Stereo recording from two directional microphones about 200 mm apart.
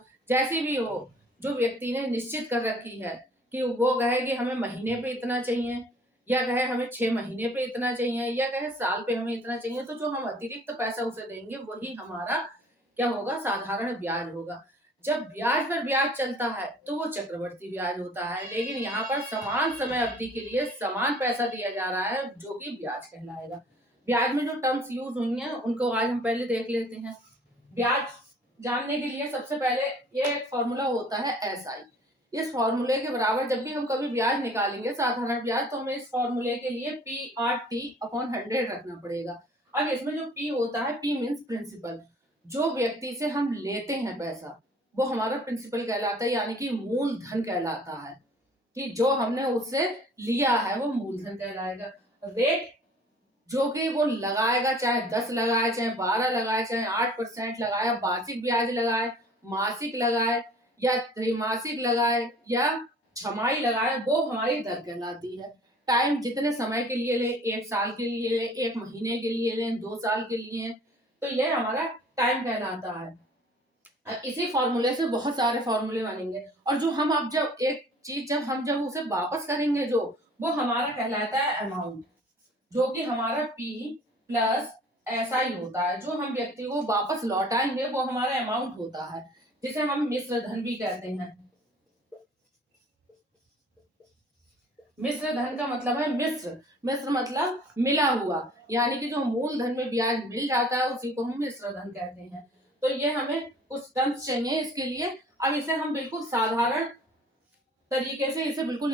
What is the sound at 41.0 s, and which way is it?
A woman's voice, 15° right (ahead or behind).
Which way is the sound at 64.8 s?
20° right (ahead or behind).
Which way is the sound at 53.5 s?
15° right (ahead or behind).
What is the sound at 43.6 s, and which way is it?
A woman's voice, 15° right (ahead or behind).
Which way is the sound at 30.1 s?
20° right (ahead or behind).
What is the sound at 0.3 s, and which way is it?
A woman's voice, 10° right (ahead or behind).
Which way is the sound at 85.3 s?
10° right (ahead or behind).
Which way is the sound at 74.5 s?
20° right (ahead or behind).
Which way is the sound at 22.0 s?
10° right (ahead or behind).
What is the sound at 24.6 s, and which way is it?
A woman's voice, 10° right (ahead or behind).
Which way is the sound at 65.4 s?
20° right (ahead or behind).